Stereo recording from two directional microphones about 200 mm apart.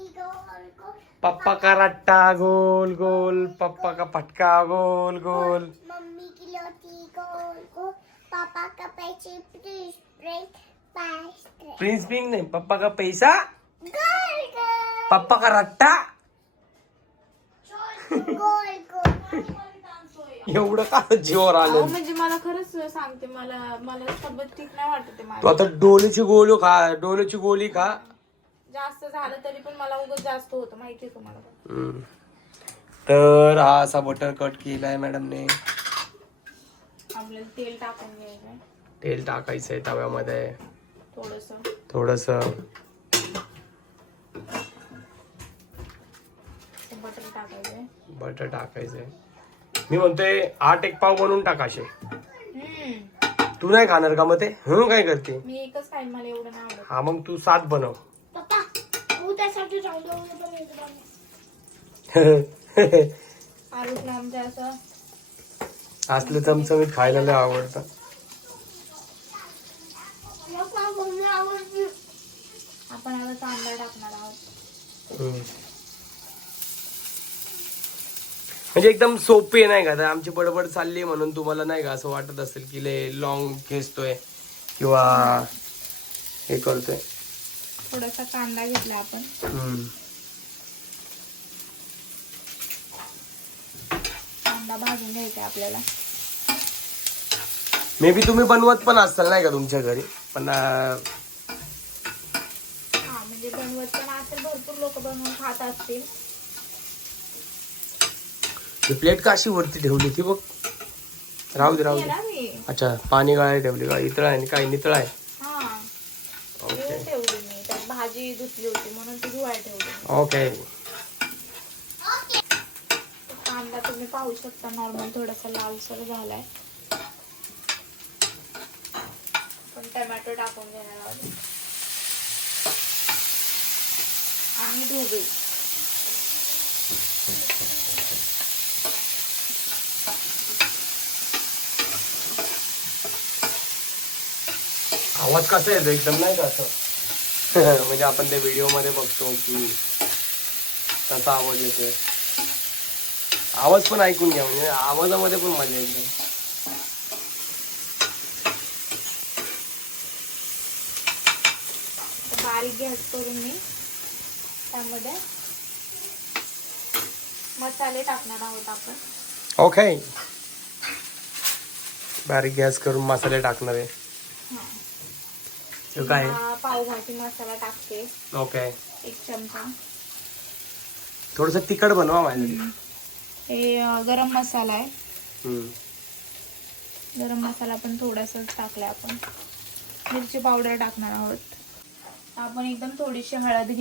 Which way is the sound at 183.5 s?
50° right (ahead or behind).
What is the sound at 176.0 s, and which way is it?
Speech, 10° right (ahead or behind).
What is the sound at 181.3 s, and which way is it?
Speech, 15° right (ahead or behind).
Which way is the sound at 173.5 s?
5° right (ahead or behind).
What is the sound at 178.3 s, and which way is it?
Speech, centre (ahead or behind).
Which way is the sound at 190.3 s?
50° right (ahead or behind).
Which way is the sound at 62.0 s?
10° right (ahead or behind).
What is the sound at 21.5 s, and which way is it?
Speech, 15° right (ahead or behind).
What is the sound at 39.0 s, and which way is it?
Speech, centre (ahead or behind).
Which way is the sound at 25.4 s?
15° right (ahead or behind).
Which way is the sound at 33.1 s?
10° right (ahead or behind).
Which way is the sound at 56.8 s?
10° right (ahead or behind).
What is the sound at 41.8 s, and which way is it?
Speech, 5° right (ahead or behind).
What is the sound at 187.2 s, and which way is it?
Speech, 45° right (ahead or behind).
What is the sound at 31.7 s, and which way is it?
Speech, 5° right (ahead or behind).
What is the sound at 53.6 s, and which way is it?
Speech, 15° right (ahead or behind).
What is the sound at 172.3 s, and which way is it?
Speech, 10° right (ahead or behind).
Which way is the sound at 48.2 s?
5° right (ahead or behind).